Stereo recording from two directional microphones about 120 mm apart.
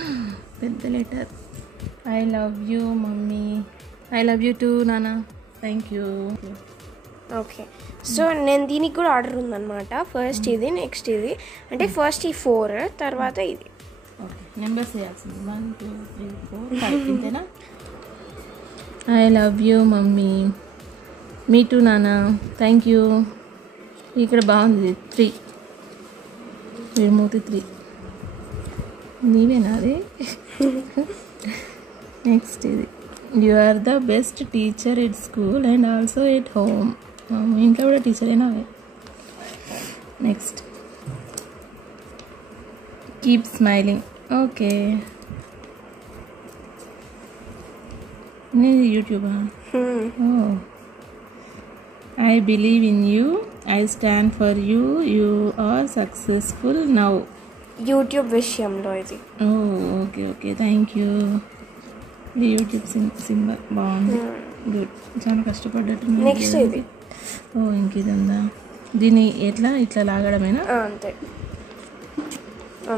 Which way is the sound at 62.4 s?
60° right (ahead or behind).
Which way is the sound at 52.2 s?
65° right (ahead or behind).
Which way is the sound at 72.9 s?
Centre (ahead or behind).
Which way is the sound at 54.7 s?
80° right.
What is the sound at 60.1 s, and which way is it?
Speech, 75° right (ahead or behind).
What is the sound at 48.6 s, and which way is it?
Speech, 90° right.